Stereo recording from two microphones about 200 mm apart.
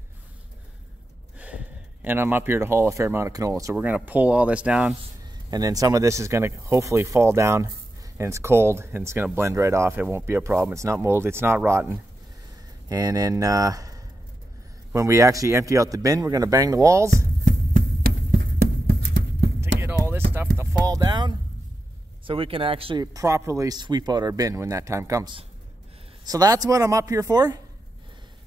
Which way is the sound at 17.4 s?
45° right (ahead or behind).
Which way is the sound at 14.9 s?
15° right (ahead or behind).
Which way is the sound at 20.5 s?
20° right (ahead or behind).